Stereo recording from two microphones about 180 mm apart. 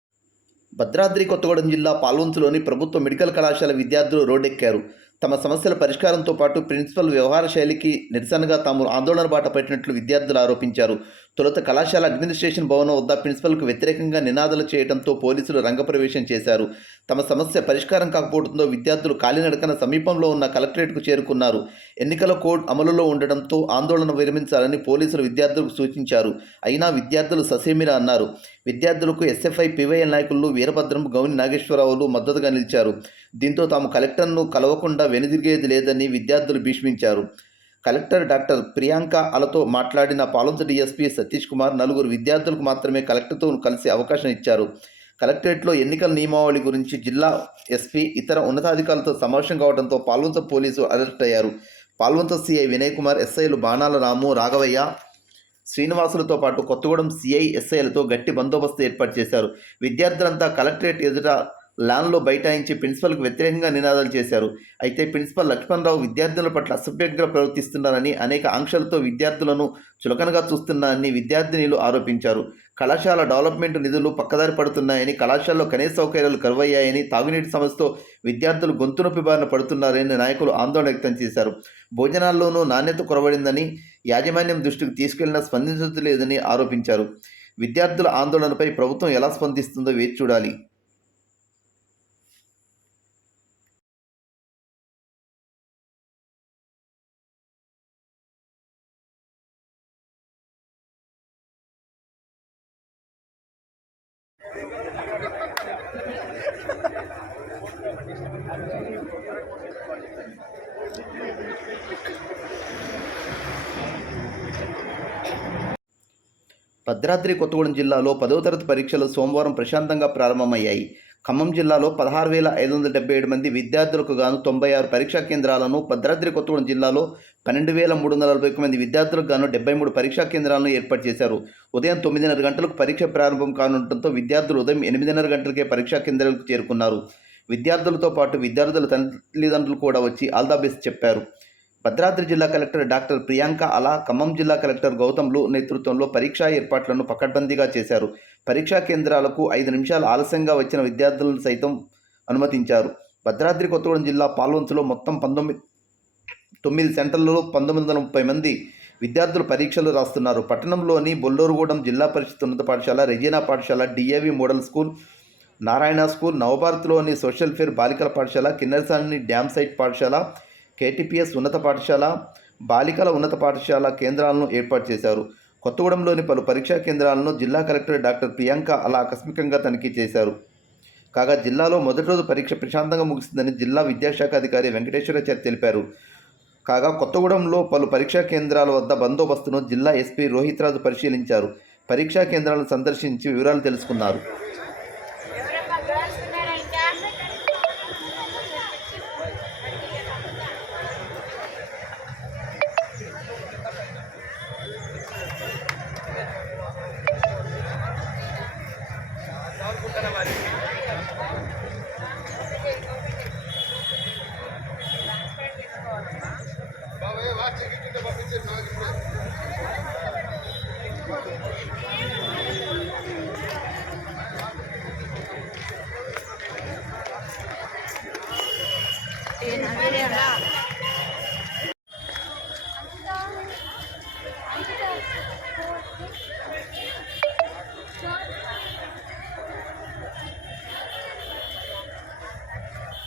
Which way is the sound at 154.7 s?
15° right (ahead or behind).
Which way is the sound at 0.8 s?
10° right (ahead or behind).